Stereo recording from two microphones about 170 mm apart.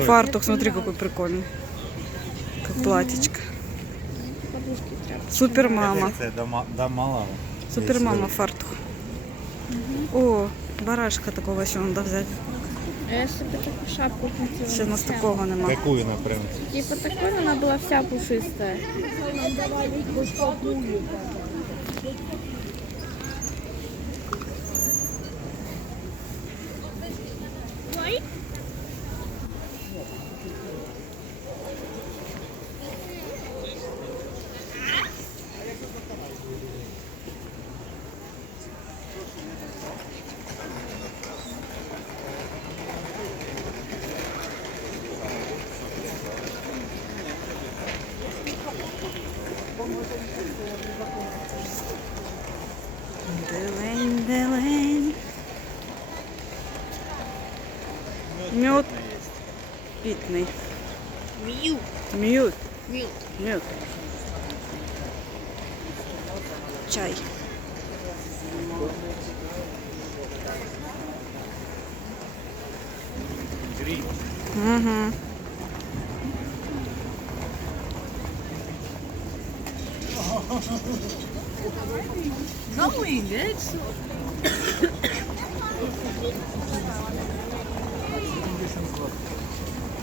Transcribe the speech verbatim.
Фартук, смотри, какой прикольный. Как платьечко. Супер мама. Супер мама фартук. О, барашка такого еще надо взять. А я себе такую шапку хотела. Сейчас у нас такого нема. Какую, например? Типа такой, она была вся пушистая. Делень, делень. Мед питный. Мьют. Мьют. Мьют. Мьют. Чай. Грин. Угу. Going, it's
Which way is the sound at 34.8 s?
60° left (ahead or behind).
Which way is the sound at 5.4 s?
10° left (ahead or behind).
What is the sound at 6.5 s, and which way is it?
Speech, 40° right (ahead or behind).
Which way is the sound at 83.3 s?
90° left.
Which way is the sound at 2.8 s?
20° left (ahead or behind).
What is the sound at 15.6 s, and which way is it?
Speech, 55° right (ahead or behind).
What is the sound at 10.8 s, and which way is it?
A woman's voice, centre (ahead or behind).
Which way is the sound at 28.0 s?
90° left.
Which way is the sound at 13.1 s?
90° left.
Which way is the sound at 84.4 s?
80° left.